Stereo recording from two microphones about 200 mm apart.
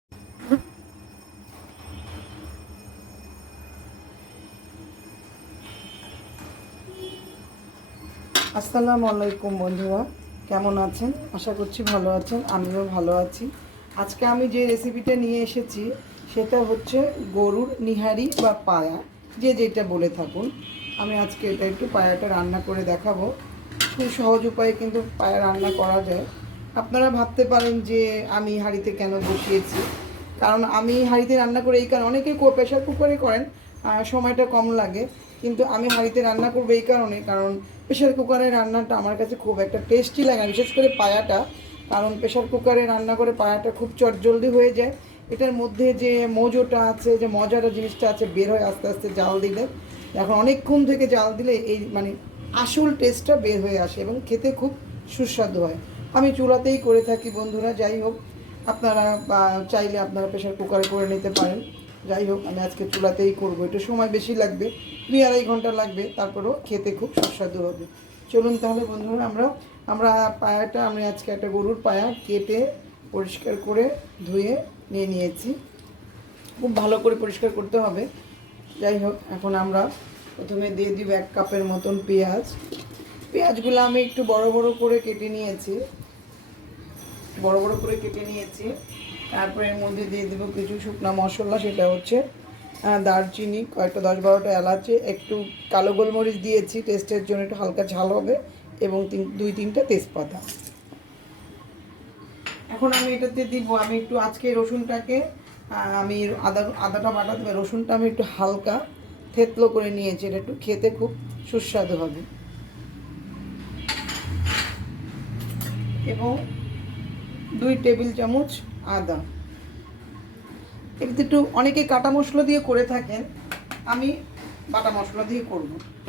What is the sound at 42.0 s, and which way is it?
A woman's voice, 30° right (ahead or behind).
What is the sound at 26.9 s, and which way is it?
Speech, 35° right (ahead or behind).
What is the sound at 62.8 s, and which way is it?
A woman's voice, 30° right (ahead or behind).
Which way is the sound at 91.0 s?
30° right (ahead or behind).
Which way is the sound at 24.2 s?
30° right (ahead or behind).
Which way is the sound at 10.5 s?
30° right (ahead or behind).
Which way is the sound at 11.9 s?
30° right (ahead or behind).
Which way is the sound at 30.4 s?
35° right (ahead or behind).